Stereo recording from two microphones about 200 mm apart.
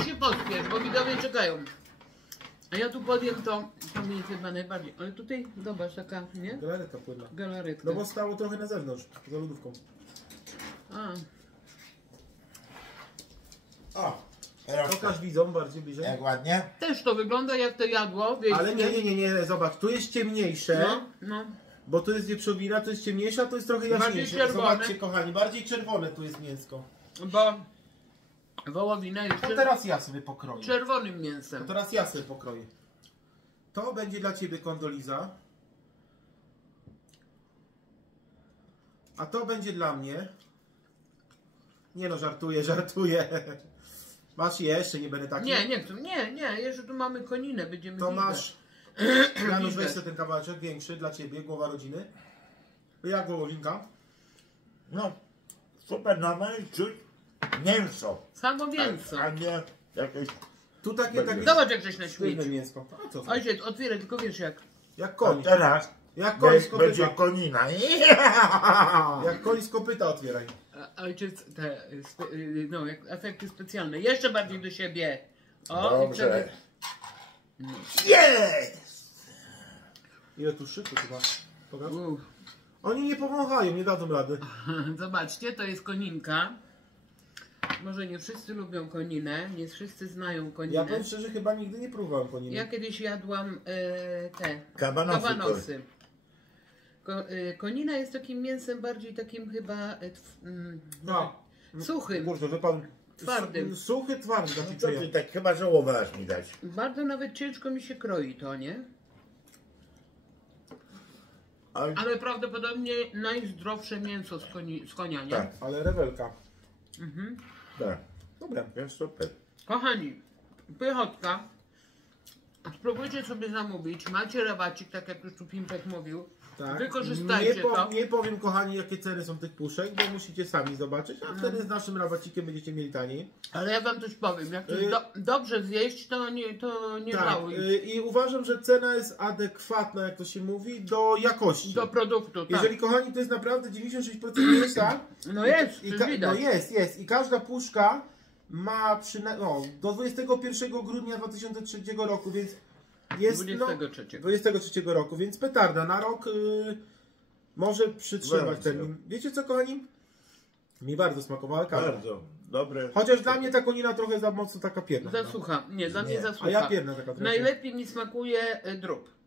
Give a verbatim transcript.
się pośpiesz, bo widzowie czekają. A ja tu powiem to, to mnie chyba najbardziej. Ale tutaj, zobacz, taka, nie? Galaretka płynna. Galaretka. No bo stało trochę na zewnątrz, za lodówką. A. O. Pokaż widzom bardziej bliżej. Jak ładnie. Też to wygląda jak to jadło. Wiecie? Ale nie, nie, nie, nie, zobacz, tu jest ciemniejsze. No, no. Bo tu jest wieprzowina, to jest ciemniejsza, to jest trochę jaśniejsze. Zobaczcie kochani, bardziej czerwone tu jest mięsko. Bo wołowina jest... To teraz ja sobie pokroję. Czerwonym mięsem. To teraz ja sobie pokroję. To będzie dla ciebie Kondoliza. A to będzie dla mnie. Nie no, żartuję, żartuję. Masz jeszcze, nie będę taki? Nie, nie chcę, nie, nie, jeszcze tu mamy koninę, będziemy... To masz, Janusz, weź sobie ten kawałeczek większy dla ciebie, głowa rodziny. Jak wołowinka? No, super, normalnie czuć mięso. Samo mięso. A, a nie jakieś... Tu takie, takie... Zobacz jak żeś na śmieci. mięsko. A co to? Ojciec, otwieraj, tylko wiesz jak... Jak koń. A teraz jak koń z kopyta. Będzie konina. Jak koń z kopyta otwieraj. Ojciec, te, no, jak efekty specjalne. Jeszcze bardziej do siebie. O, dobrze. Jest! Ile tu szyku chyba? Uh. Oni nie powąchają, nie dadzą rady. Zobaczcie, to jest koninka. Może nie wszyscy lubią koninę, nie wszyscy znają koninę. Ja powiem szczerze, chyba nigdy nie próbowałem koniny. Ja kiedyś jadłam e, te kabanosy. kabanosy. Ko, y, konina jest takim mięsem bardziej takim chyba y, tw, mm, no, suchym. Kurczę, że pan twardym. Suchy, twardy. No to ty tak chyba żałowałaś mi dać. Bardzo nawet ciężko mi się kroi to, nie? Ale, ale prawdopodobnie najzdrowsze mięso z, koni, z konia, nie? Tak, ale rewelka. Mhm. Tak. Dobra, jest super. Kochani, pychotka. Spróbujcie sobie zamówić. Macie rabacik, tak jak już tu Pimpek mówił. Tak. Wykorzystajcie nie po, to. Nie powiem, kochani, jakie ceny są tych puszek, bo musicie sami zobaczyć, a wtedy mm. z naszym rabacikiem będziecie mieli taniej. Ale ja wam coś powiem, jak y do, dobrze zjeść, to nie, to nie tak. żałuj. Y I uważam, że cena jest adekwatna, jak to się mówi, do jakości. Do produktu, tak. Jeżeli, kochani, to jest naprawdę dziewięćdziesiąt sześć procent mięsa. No jest, i, i widać. No jest, jest. I każda puszka ma przynajmniej no, do dwudziestego pierwszego grudnia dwa tysiące trzeciego roku, więc jest dwudziestego trzeciego. No, dwudziestego trzeciego roku, więc petarda na rok yy, może przytrzymać ten. Wiecie co, kochani? Mi bardzo smakowała kawa. Bardzo dobre. Chociaż dla mnie ta konina trochę za mocno taka pierna. Zasłucha. Nie, dla mnie zasłucha. A ja pierna taka trochę. Najlepiej mi smakuje drób.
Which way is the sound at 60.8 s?
15° right (ahead or behind).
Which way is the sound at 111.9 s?
Centre (ahead or behind).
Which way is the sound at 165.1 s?
Centre (ahead or behind).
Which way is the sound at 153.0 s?
15° right (ahead or behind).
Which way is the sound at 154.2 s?
15° right (ahead or behind).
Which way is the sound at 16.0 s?
20° left (ahead or behind).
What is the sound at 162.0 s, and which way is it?
Speech, 20° left (ahead or behind).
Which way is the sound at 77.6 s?
20° left (ahead or behind).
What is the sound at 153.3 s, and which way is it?
Speech, centre (ahead or behind).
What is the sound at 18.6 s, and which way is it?
Speech, 15° right (ahead or behind).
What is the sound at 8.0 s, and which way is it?
Speech, 15° right (ahead or behind).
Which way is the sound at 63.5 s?
Centre (ahead or behind).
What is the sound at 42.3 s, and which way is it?
A man's voice, 15° right (ahead or behind).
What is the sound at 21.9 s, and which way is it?
A man's voice, 15° right (ahead or behind).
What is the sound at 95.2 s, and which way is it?
Speech, centre (ahead or behind).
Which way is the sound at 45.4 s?
Centre (ahead or behind).